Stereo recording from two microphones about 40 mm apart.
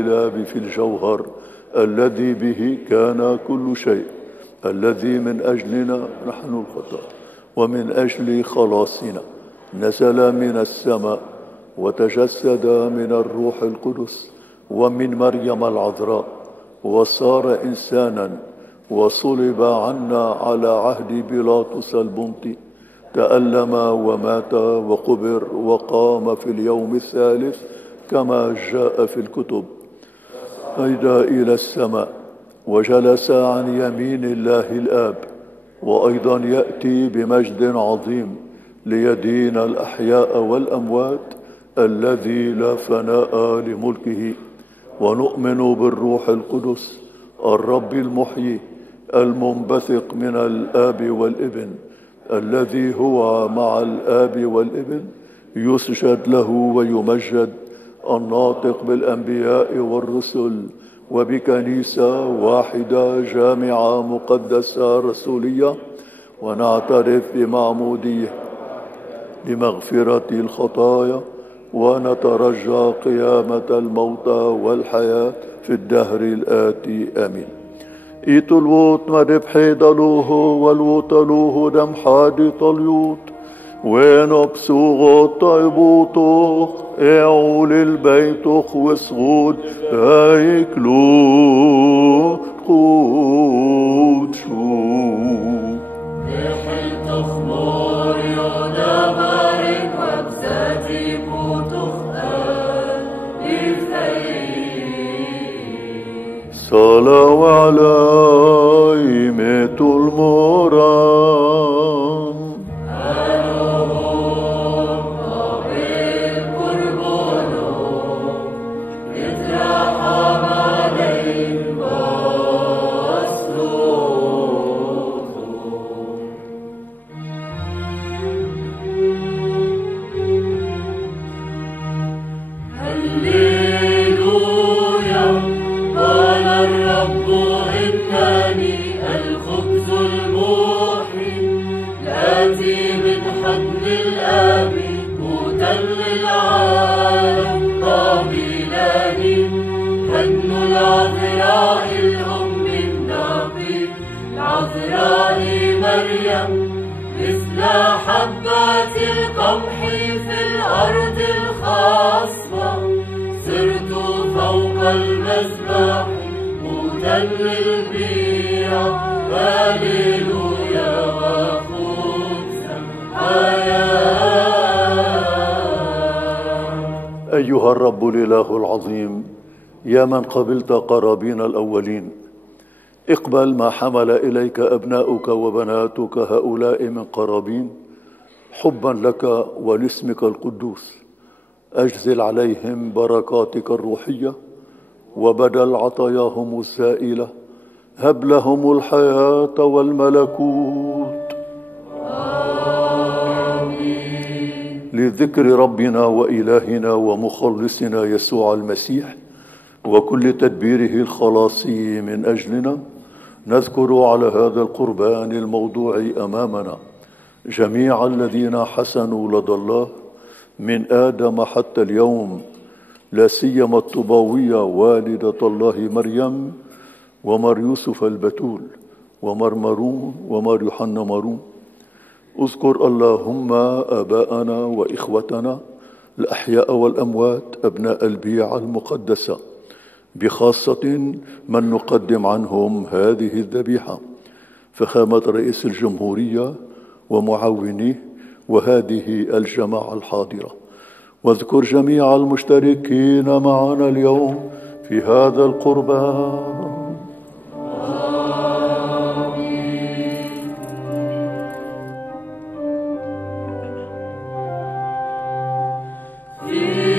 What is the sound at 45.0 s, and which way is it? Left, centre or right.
Speech, left.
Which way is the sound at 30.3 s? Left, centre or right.
Left.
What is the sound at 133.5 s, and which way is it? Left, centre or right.
Chant, left.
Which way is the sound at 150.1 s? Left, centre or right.
Left.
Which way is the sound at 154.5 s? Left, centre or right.
Left.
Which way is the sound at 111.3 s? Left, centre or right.
Left.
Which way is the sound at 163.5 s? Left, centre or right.
Left.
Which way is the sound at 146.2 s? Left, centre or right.
Left.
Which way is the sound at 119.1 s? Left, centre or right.
Left.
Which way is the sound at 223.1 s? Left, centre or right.
Left.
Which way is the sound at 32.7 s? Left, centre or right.
Left.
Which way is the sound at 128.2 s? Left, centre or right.
Left.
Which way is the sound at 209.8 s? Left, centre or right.
Left.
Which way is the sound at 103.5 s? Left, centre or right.
Left.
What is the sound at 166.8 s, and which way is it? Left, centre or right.
Chant, left.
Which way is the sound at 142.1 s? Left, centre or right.
Left.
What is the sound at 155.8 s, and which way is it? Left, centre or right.
Music, left.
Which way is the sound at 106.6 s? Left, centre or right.
Left.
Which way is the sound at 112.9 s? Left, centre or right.
Left.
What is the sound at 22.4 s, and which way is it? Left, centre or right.
Mantra, left.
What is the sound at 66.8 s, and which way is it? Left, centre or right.
A man's voice, left.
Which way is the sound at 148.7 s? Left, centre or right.
Left.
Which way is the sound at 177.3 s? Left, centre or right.
Left.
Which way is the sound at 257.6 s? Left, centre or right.
Left.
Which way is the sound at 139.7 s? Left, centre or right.
Left.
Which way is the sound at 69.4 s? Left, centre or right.
Left.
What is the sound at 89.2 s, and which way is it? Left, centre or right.
Mantra, left.